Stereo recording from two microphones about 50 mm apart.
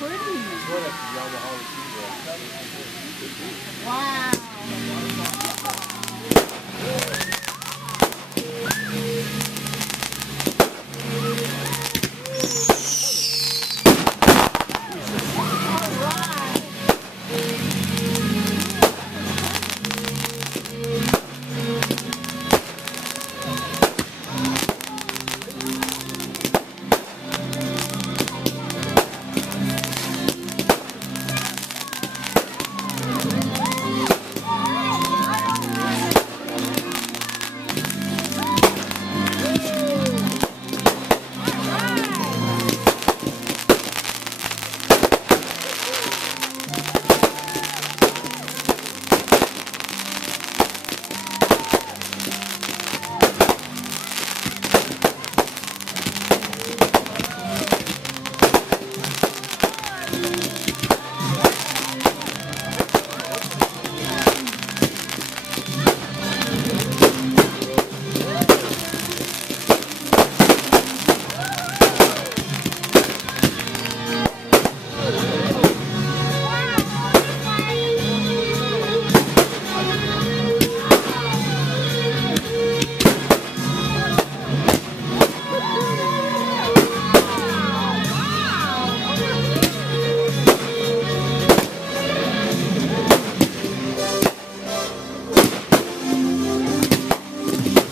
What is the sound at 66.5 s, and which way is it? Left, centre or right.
Music, centre.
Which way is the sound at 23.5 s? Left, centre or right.
Centre.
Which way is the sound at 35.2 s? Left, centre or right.
Centre.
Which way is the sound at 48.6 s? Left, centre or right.
Centre.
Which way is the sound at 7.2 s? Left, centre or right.
Centre.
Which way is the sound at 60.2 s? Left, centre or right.
Centre.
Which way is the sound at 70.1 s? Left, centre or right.
Centre.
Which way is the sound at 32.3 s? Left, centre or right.
Centre.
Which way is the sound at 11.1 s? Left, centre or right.
Centre.